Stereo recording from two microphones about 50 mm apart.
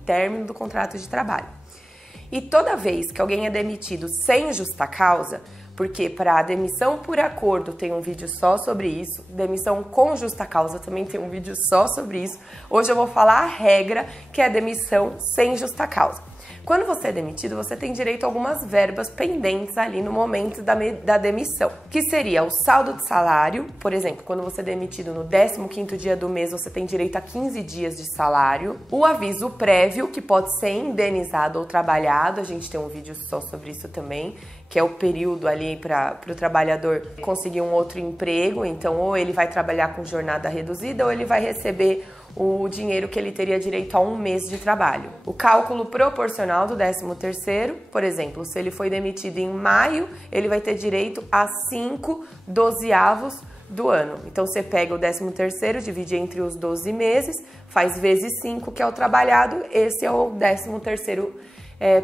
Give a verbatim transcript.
término do contrato de trabalho. E toda vez que alguém é demitido sem justa causa, porque para a demissão por acordo tem um vídeo só sobre isso, demissão com justa causa também tem um vídeo só sobre isso, hoje eu vou falar a regra que é a demissão sem justa causa. Quando você é demitido, você tem direito a algumas verbas pendentes ali no momento da, da demissão, que seria o saldo de salário. Por exemplo, quando você é demitido no décimo quinto dia do mês, você tem direito a quinze dias de salário. O aviso prévio, que pode ser indenizado ou trabalhado, a gente tem um vídeo só sobre isso também, que é o período ali para o trabalhador conseguir um outro emprego. Então, ou ele vai trabalhar com jornada reduzida, ou ele vai receber o dinheiro que ele teria direito a um mês de trabalho. O cálculo proporcional do décimo terceiro, por exemplo, se ele foi demitido em maio, ele vai ter direito a cinco dozeavos do ano. Então você pega o décimo terceiro, divide entre os doze meses, faz vezes cinco, que é o trabalhado, esse é o décimo terceiro é,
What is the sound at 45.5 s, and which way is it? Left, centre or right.
A woman's voice, centre.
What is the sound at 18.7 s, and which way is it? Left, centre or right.
A woman's voice, centre.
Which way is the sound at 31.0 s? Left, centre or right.
Centre.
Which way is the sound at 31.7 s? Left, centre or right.
Centre.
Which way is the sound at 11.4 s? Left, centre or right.
Centre.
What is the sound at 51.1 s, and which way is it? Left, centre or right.
Speech, centre.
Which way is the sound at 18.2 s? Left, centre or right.
Centre.